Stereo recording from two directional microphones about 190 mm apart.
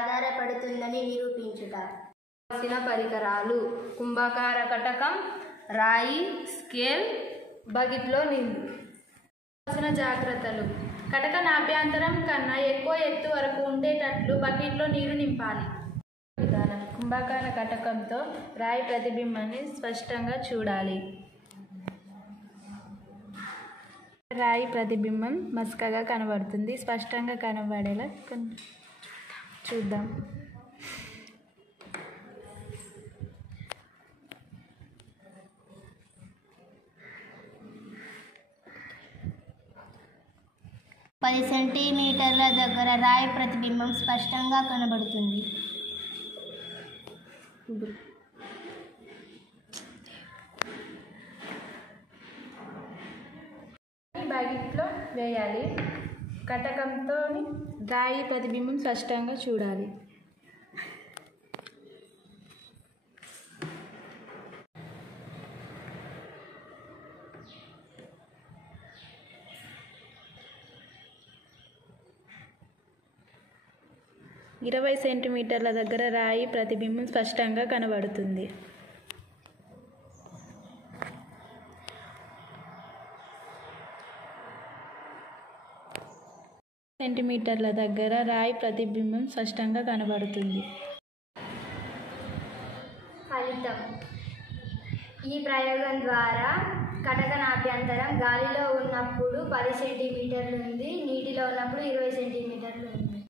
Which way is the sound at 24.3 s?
10° right (ahead or behind).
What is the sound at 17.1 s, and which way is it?
A woman's voice, 5° right (ahead or behind).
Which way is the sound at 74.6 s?
40° right (ahead or behind).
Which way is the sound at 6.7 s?
Centre (ahead or behind).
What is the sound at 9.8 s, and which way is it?
A woman's voice, centre (ahead or behind).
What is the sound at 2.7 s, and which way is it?
A woman's voice, 10° left (ahead or behind).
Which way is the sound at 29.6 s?
10° right (ahead or behind).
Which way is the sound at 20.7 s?
5° right (ahead or behind).